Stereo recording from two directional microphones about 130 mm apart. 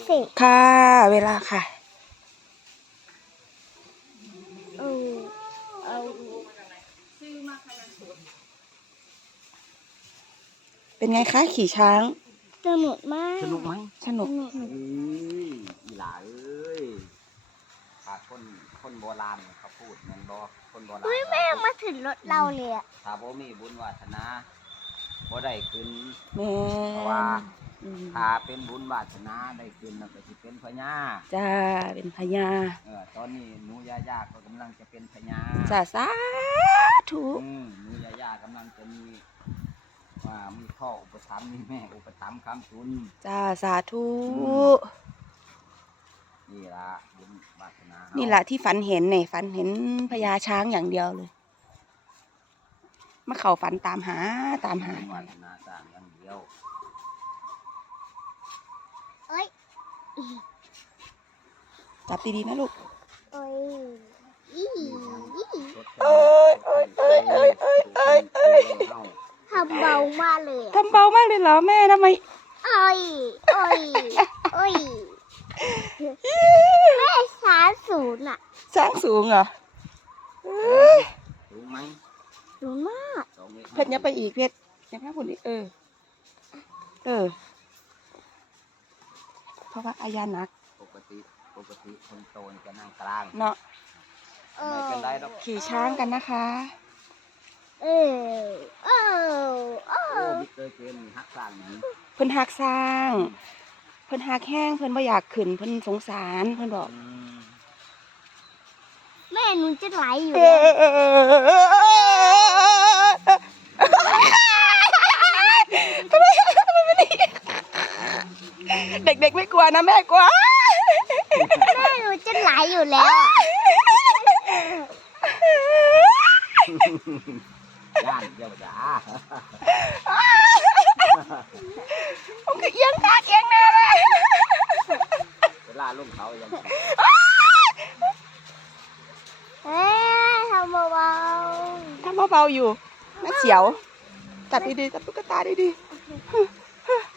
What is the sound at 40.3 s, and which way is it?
Speech, 40° left (ahead or behind).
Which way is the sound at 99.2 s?
25° left (ahead or behind).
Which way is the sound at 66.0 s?
25° right (ahead or behind).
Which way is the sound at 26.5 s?
15° right (ahead or behind).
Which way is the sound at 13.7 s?
20° right (ahead or behind).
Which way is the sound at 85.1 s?
25° right (ahead or behind).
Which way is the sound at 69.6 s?
10° right (ahead or behind).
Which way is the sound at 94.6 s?
30° left (ahead or behind).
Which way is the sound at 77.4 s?
30° left (ahead or behind).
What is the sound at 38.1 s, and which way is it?
Speech, 45° left (ahead or behind).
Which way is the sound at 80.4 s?
25° right (ahead or behind).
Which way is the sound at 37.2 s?
10° left (ahead or behind).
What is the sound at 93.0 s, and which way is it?
Speech, centre (ahead or behind).